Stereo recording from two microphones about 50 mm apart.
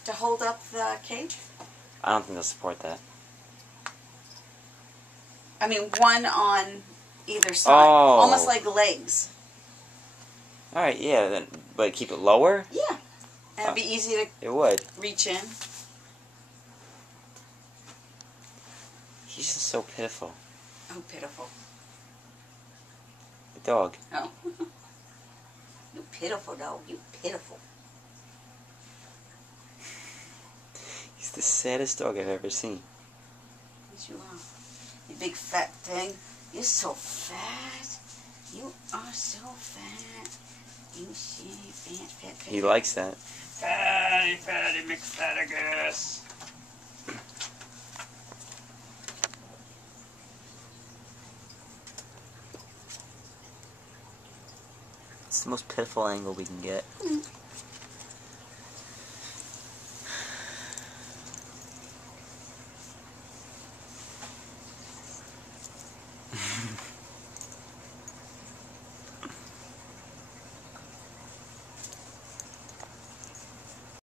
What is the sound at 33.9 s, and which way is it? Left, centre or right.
Speech, centre.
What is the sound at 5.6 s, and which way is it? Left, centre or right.
Speech, right.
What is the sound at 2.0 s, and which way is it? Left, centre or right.
A woman's voice, centre.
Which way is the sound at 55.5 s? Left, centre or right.
Right.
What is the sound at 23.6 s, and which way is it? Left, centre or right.
Speech, centre.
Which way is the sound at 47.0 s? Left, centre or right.
Centre.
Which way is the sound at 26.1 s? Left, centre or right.
Centre.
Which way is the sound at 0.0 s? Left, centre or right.
Right.